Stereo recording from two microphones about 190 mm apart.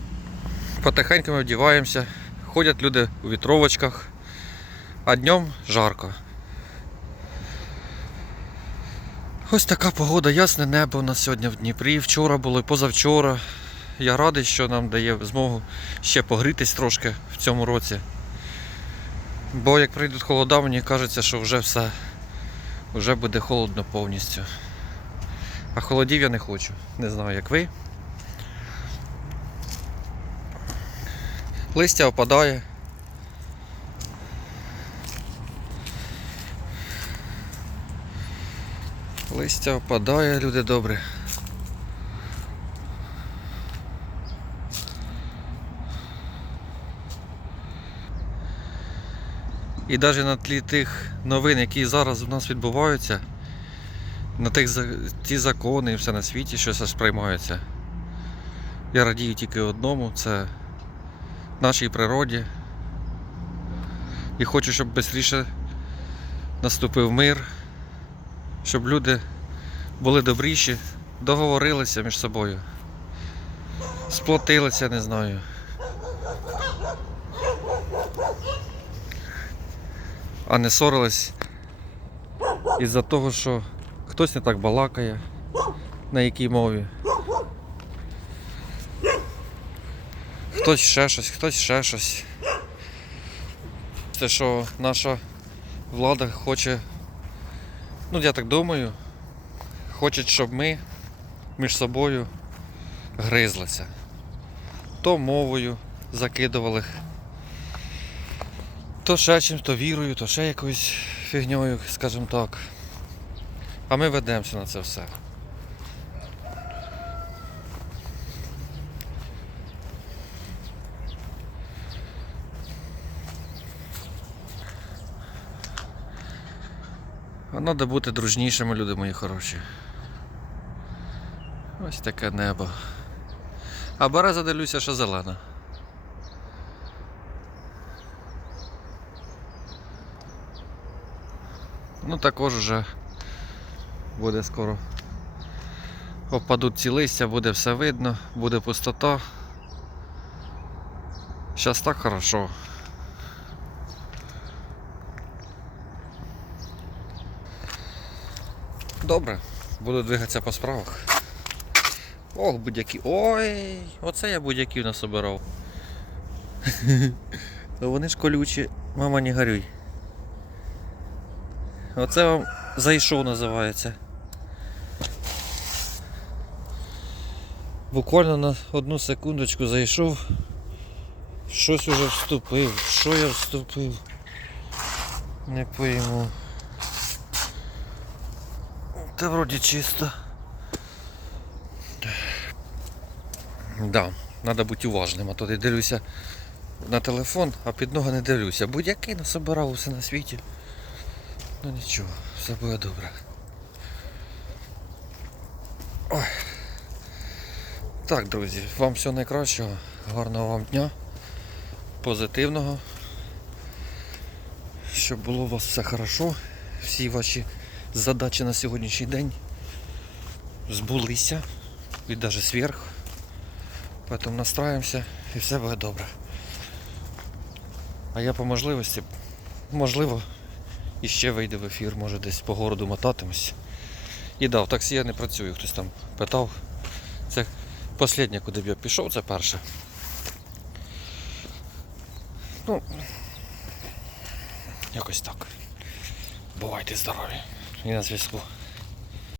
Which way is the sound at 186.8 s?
20° right (ahead or behind).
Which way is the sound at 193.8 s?
5° right (ahead or behind).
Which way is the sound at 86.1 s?
Centre (ahead or behind).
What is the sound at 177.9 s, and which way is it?
Speech, 35° right (ahead or behind).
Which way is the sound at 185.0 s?
10° right (ahead or behind).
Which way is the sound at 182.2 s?
35° right (ahead or behind).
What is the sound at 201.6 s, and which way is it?
Speech, 10° right (ahead or behind).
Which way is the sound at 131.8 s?
Centre (ahead or behind).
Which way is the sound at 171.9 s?
5° right (ahead or behind).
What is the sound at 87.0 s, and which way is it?
Dog, 15° right (ahead or behind).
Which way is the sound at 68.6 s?
Centre (ahead or behind).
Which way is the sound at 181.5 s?
40° right (ahead or behind).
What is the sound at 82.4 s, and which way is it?
Speech, 15° right (ahead or behind).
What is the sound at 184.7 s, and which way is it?
Mechanisms, 10° left (ahead or behind).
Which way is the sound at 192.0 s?
5° right (ahead or behind).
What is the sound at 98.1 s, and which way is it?
Speech, centre (ahead or behind).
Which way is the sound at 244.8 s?
Centre (ahead or behind).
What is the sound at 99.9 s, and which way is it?
Speech, 10° right (ahead or behind).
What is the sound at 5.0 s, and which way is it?
Speech, 10° right (ahead or behind).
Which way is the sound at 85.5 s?
20° right (ahead or behind).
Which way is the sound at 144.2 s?
15° right (ahead or behind).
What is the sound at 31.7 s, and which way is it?
Speech, centre (ahead or behind).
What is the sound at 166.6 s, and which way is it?
Speech, 10° right (ahead or behind).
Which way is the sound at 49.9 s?
Centre (ahead or behind).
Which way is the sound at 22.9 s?
10° right (ahead or behind).